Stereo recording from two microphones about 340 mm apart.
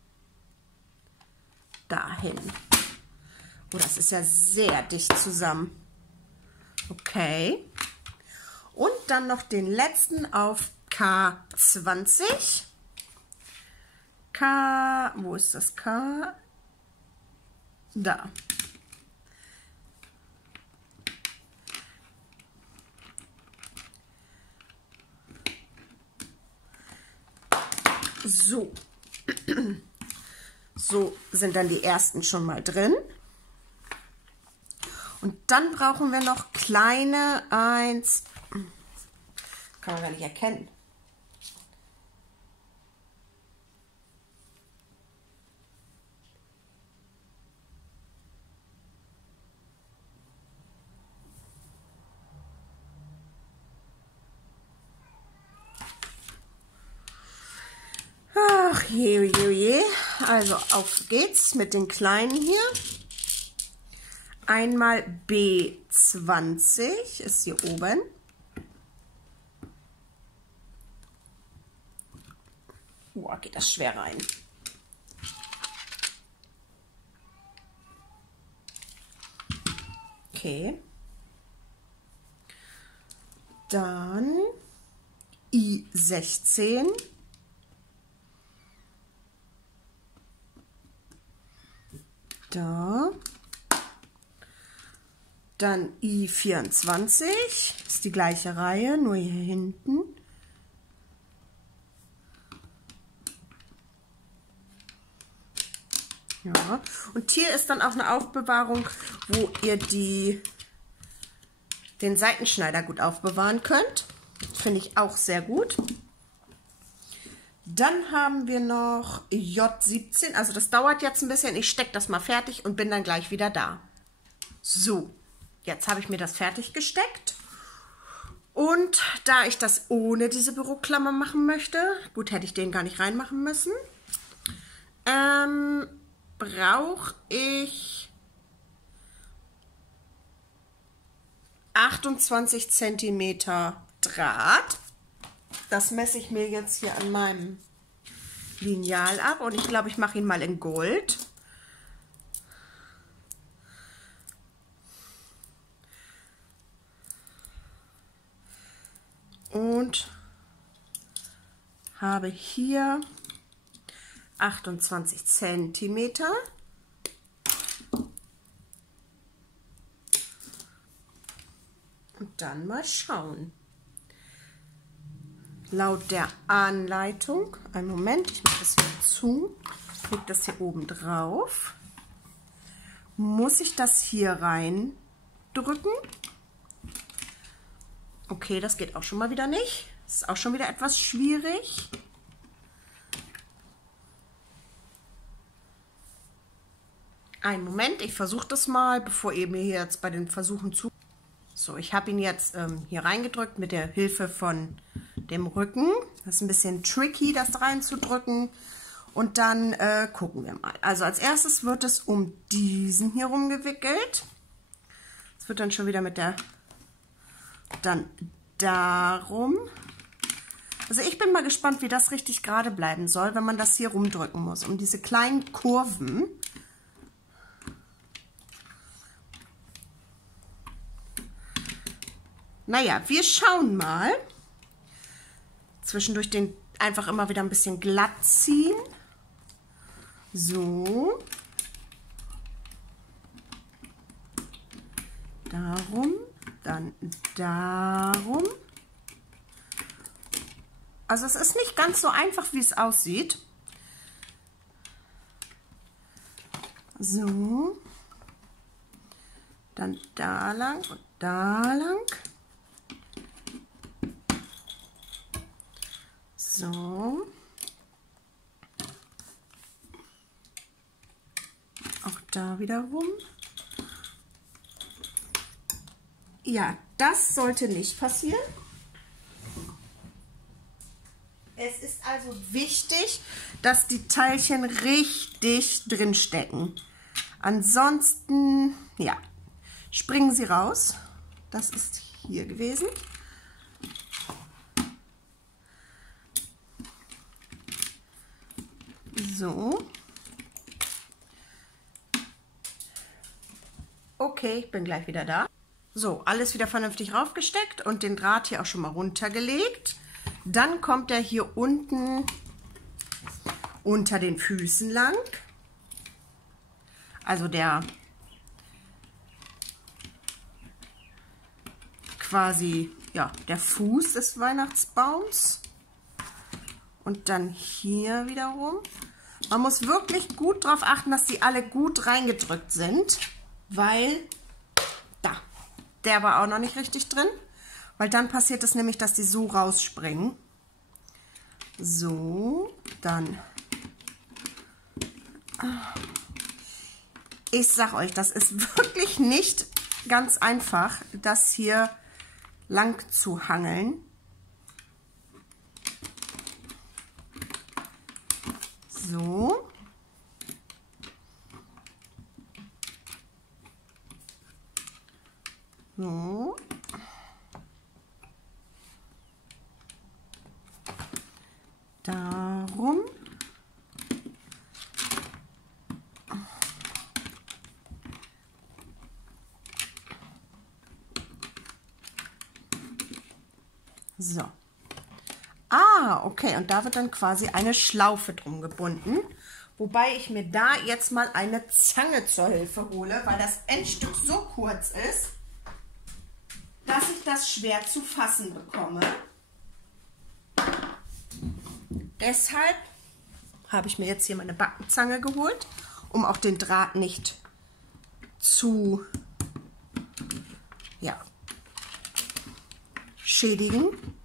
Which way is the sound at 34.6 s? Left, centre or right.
Centre.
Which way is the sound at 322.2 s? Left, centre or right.
Centre.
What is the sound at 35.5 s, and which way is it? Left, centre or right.
Speech, centre.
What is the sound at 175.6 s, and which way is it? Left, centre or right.
Speech, centre.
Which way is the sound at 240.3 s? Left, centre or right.
Centre.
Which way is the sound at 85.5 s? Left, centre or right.
Centre.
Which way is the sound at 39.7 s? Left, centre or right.
Centre.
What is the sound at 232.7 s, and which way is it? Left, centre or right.
A woman's voice, centre.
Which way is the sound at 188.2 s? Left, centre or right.
Centre.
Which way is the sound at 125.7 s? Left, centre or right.
Centre.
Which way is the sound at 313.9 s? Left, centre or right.
Centre.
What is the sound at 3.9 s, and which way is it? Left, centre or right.
Speech, centre.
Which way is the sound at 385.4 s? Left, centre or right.
Centre.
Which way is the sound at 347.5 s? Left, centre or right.
Centre.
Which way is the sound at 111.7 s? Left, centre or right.
Centre.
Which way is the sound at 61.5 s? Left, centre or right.
Centre.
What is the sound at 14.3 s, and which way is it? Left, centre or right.
Speech, centre.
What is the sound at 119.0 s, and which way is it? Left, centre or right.
Speech, centre.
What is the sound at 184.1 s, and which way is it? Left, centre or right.
A woman's voice, centre.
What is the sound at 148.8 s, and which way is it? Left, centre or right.
A woman's voice, centre.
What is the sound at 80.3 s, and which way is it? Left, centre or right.
Speech, centre.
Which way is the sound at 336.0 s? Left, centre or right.
Centre.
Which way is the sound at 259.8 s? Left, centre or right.
Centre.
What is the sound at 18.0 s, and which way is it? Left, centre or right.
Speech, centre.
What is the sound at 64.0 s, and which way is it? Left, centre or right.
A woman's voice, centre.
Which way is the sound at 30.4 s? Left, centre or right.
Centre.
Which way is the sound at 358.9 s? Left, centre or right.
Centre.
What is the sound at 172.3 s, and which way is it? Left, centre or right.
Speech, centre.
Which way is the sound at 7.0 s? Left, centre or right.
Centre.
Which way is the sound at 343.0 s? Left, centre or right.
Centre.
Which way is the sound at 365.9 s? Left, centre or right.
Centre.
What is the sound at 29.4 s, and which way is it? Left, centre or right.
Cough, centre.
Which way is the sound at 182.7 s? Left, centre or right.
Centre.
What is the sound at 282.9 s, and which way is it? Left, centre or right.
A woman's voice, centre.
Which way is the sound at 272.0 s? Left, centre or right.
Centre.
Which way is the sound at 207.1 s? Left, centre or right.
Centre.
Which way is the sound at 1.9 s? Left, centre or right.
Centre.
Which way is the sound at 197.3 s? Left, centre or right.
Centre.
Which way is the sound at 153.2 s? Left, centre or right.
Centre.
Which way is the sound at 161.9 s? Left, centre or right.
Centre.